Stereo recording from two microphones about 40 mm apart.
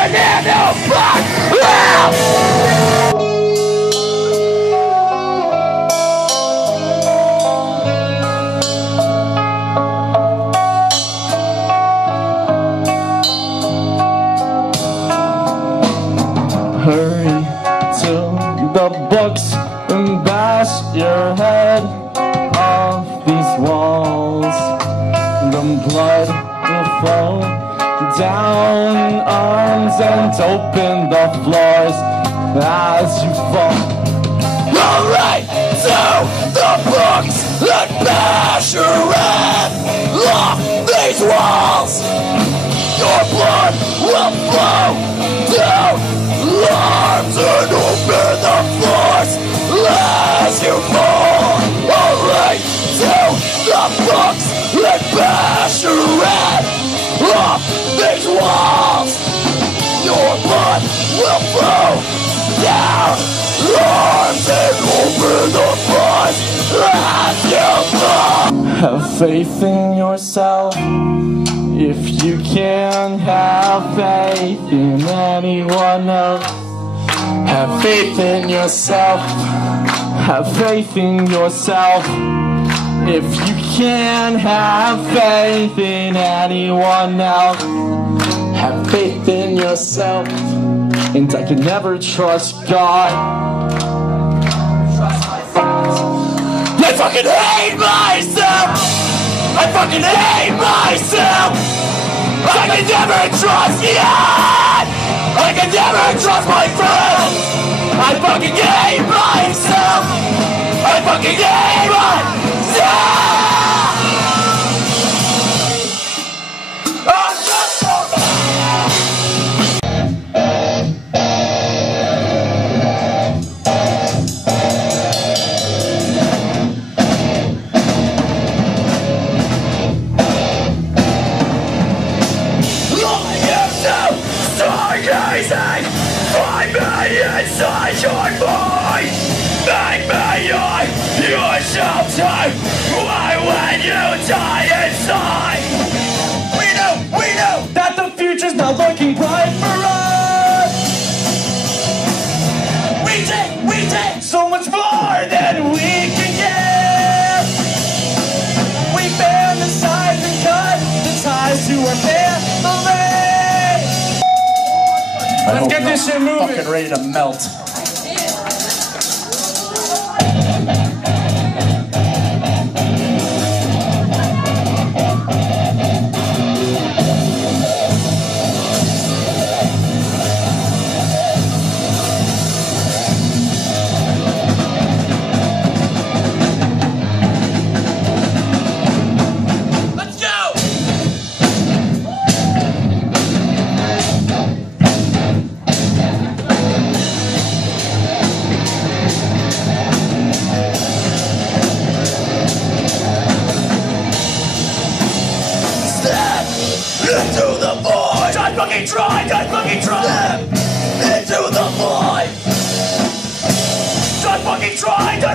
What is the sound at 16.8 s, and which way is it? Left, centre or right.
Music, right.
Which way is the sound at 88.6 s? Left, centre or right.
Right.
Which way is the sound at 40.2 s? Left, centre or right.
Centre.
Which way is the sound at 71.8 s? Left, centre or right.
Centre.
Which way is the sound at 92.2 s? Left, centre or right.
Right.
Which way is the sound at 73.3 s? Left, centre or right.
Right.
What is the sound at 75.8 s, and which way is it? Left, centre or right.
Music, right.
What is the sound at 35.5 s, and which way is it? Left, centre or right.
Music, centre.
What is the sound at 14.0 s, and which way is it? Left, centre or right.
Music, right.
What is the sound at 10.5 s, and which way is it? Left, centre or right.
Music, right.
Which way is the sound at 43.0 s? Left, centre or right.
Right.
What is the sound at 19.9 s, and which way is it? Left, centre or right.
Music, right.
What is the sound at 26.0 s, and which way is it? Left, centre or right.
Music, right.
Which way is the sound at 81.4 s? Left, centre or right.
Right.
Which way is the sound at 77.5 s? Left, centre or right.
Right.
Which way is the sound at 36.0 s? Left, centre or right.
Right.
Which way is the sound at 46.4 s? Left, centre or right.
Right.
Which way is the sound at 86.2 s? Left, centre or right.
Right.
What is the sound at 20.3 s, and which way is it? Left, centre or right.
Music, right.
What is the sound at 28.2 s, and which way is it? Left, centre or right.
Music, right.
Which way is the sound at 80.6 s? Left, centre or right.
Right.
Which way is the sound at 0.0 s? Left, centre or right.
Right.